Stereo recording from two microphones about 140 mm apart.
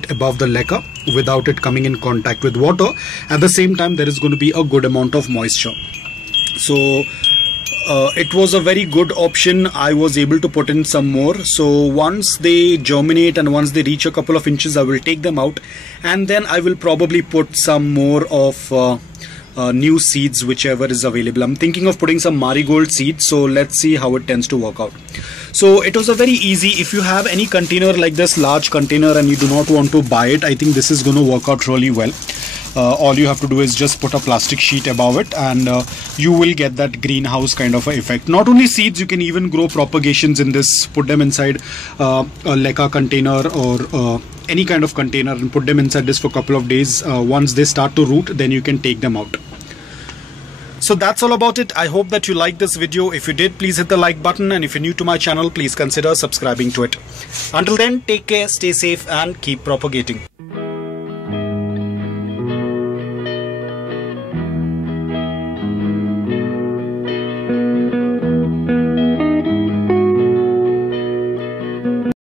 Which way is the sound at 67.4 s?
Centre (ahead or behind).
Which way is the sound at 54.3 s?
Centre (ahead or behind).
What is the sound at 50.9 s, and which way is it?
Speech, centre (ahead or behind).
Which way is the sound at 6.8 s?
60° left (ahead or behind).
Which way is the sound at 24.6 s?
30° left (ahead or behind).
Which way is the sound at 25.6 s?
Centre (ahead or behind).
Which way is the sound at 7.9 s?
5° left (ahead or behind).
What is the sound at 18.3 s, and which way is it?
Speech, 5° left (ahead or behind).